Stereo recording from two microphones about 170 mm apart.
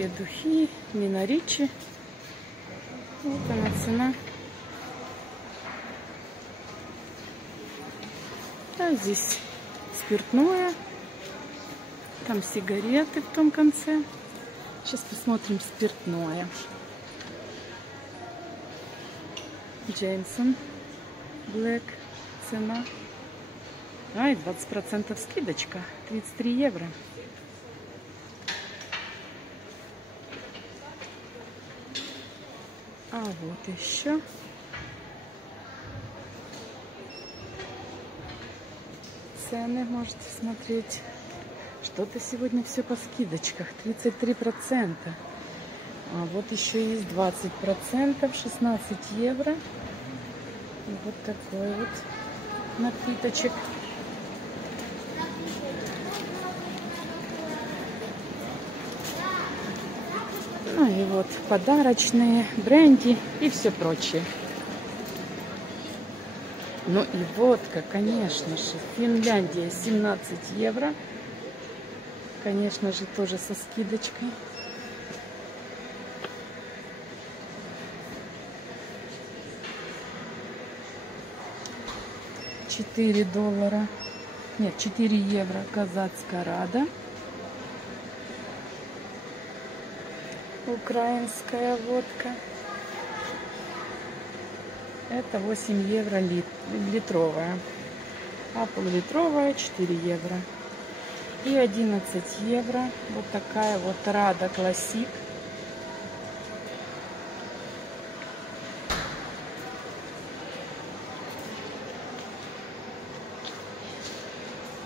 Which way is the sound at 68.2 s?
10° right (ahead or behind).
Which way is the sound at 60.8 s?
15° right (ahead or behind).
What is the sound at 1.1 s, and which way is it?
Speech, 10° right (ahead or behind).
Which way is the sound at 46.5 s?
20° right (ahead or behind).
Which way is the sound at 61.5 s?
15° right (ahead or behind).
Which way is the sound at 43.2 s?
15° right (ahead or behind).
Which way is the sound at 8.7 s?
10° right (ahead or behind).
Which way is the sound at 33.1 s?
15° right (ahead or behind).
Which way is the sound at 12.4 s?
10° right (ahead or behind).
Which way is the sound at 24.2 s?
10° right (ahead or behind).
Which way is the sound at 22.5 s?
15° right (ahead or behind).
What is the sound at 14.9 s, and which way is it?
A woman's voice, 25° right (ahead or behind).